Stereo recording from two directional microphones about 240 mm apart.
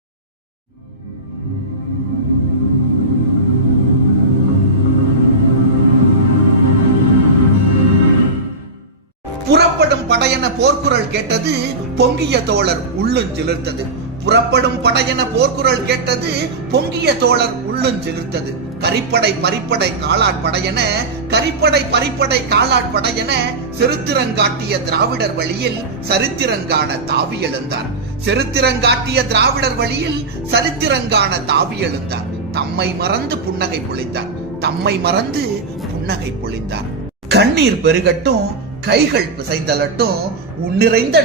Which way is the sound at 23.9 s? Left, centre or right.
Right.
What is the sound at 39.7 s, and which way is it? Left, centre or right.
Speech, right.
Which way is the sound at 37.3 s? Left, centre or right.
Right.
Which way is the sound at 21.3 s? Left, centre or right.
Right.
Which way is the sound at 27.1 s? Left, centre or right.
Right.